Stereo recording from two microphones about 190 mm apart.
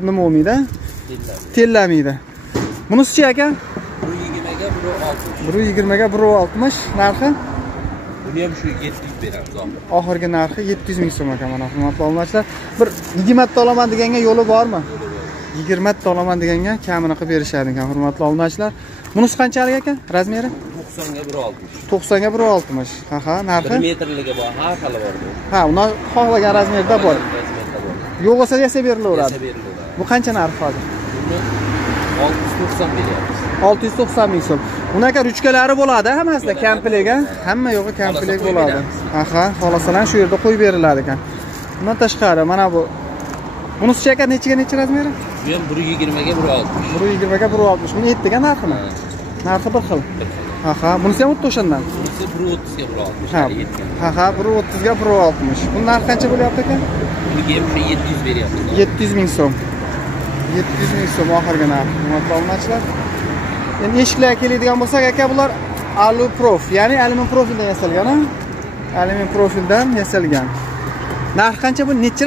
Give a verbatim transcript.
Nima bo'lmaydi? Tellamaydi. Bunisi-chi aka? bir yigirma ga bir oltmish. bir yigirma ga bir oltmish narxi? Buni ham shu yetti yuz beramiz oxir. Oxirgi narxi yetti yuz ming so'm ekan mana hurmatli obunachilar. Bir yigirma ta olaman deganga yo'li bormi? yigirma ta olaman deganga kamini qilib berishadi ekan hurmatli obunachilar. Bunisi qanchalik ekan? Razmeri? to'qson ga bir oltmish. to'qson ga bir oltmish. Ha ha, narxi? bir metrligi bor, har xili bor. Ha, uni xohlagan razmerda bor. Yo'q bo'lsa yasab berilaveradi. Bu qancha narxi hozir? olti yuz to'qson beryapmiz. olti yuz to'qson ming so'm. Uni aka ruchkalari bo'ladi hammasida, komplekt, hamma yo'g'i komplekt bo'ladi. Aha, xolasalar shu yerda qo'yib beriladi ekan. Bundan tashqari mana bu. Bunisi aka nechiga necha razmeri? Bu ham bir yigirma ga bir oltmish. bir yigirma ga bir oltmish. Buni yettiga narximi? Narxi bir xil. Aha, bunisi ham xuddi o'shandan. Bunisi bir o'ttiz ga bir oltmish. Ha, ha, bir o'ttiz ga bir oltmish. Buning narxi qancha bo'lyapti ekan? Bunga ham yetti yuz beryapmiz. yetti yuz ming so'm. yetti yuz ming so'm oxirgi narxi. Hurmatli obunachilar. Endi eshiklarga keladigan bo'lsak, aka bular alu prof, ya'ni alyumin profildan yasalgan, ha? Alyumin profildan yasalgan. Narxi qancha bu? Necha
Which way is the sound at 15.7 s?
Centre (ahead or behind).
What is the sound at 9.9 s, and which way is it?
Speech, 10° left (ahead or behind).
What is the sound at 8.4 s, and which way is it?
Speech, 60° right (ahead or behind).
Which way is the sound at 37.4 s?
5° left (ahead or behind).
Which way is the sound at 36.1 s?
10° right (ahead or behind).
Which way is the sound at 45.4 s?
50° left (ahead or behind).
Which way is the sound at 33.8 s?
10° right (ahead or behind).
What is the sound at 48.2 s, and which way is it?
Speech, 15° left (ahead or behind).